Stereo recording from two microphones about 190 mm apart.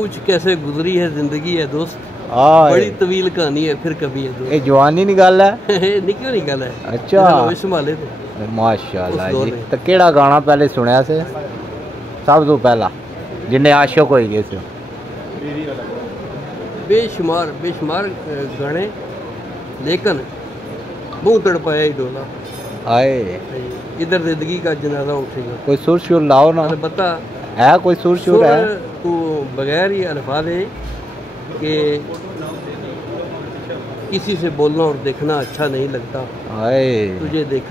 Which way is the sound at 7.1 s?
5° right (ahead or behind).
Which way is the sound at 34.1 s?
15° left (ahead or behind).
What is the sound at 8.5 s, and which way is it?
Speech, 5° right (ahead or behind).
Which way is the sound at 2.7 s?
10° left (ahead or behind).